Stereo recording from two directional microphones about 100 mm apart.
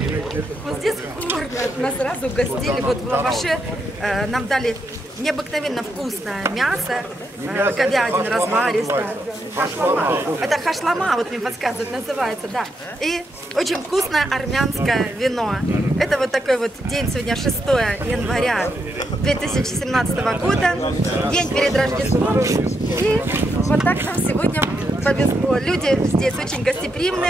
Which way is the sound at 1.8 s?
10° left (ahead or behind).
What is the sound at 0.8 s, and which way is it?
A woman's voice, centre (ahead or behind).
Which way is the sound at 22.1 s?
30° right (ahead or behind).